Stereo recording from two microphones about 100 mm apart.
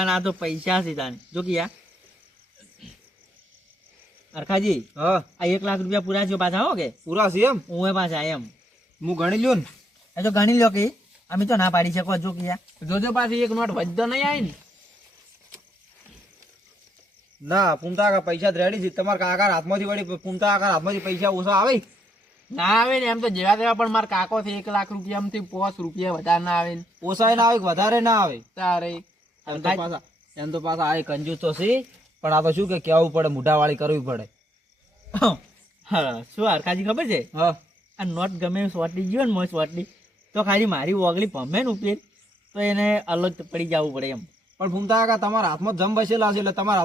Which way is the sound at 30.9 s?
20° right (ahead or behind).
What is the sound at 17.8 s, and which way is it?
A man's voice, 30° right (ahead or behind).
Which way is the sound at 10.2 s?
30° left (ahead or behind).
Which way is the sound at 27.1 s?
40° right (ahead or behind).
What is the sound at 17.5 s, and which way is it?
A man's voice, 40° right (ahead or behind).